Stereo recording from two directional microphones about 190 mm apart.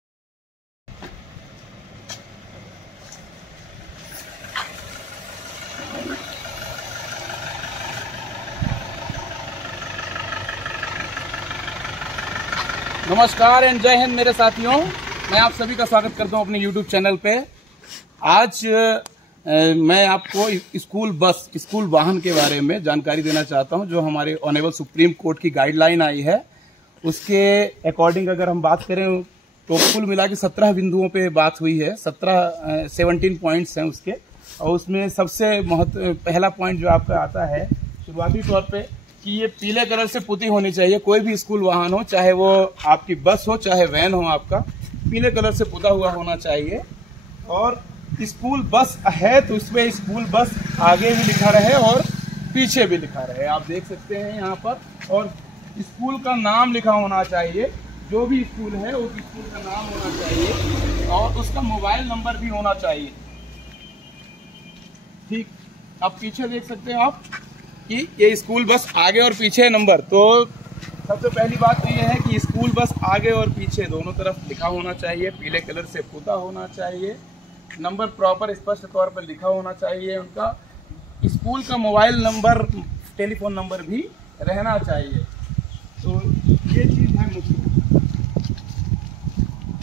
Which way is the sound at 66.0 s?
15° right (ahead or behind).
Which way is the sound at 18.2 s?
15° right (ahead or behind).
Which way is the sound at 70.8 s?
Centre (ahead or behind).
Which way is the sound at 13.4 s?
25° right (ahead or behind).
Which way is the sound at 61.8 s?
5° right (ahead or behind).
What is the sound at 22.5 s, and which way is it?
A man's voice, 10° right (ahead or behind).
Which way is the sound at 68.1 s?
55° right (ahead or behind).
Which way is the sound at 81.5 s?
Centre (ahead or behind).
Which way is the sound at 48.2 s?
15° right (ahead or behind).